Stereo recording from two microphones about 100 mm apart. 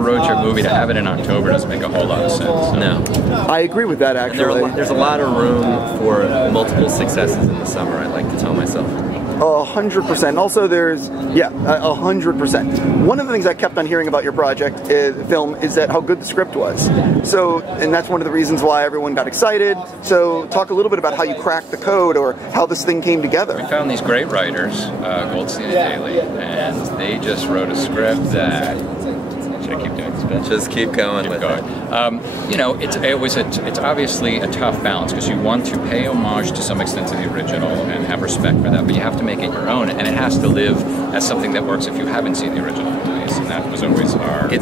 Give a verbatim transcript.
road trip movie to have it in October doesn't make a whole lot of sense. No. I agree with that, actually. There a, there's a lot of room for multiple successes in the summer, I like to tell myself. A hundred percent. Also, there's, yeah, a hundred percent. One of the things I kept on hearing about your project, is, film, is that how good the script was. So, and that's one of the reasons why everyone got excited. So, talk a little bit about how you cracked the code or how this thing came together. We found these great writers, uh, Goldstein and Daly, and they just wrote a script that. Should I keep doing this bit? Just keep going keep with going. it. Um, you know, it's it was a, it's obviously a tough balance because you want to pay homage to some extent to the original and have respect for that, but you have to make it your own, and it has to live as something that works if you haven't seen the original movies, and that was always our. It's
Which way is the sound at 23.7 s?
10° left (ahead or behind).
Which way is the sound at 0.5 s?
10° left (ahead or behind).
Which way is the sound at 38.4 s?
10° left (ahead or behind).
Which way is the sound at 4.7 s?
15° right (ahead or behind).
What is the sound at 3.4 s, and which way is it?
Speech, 20° left (ahead or behind).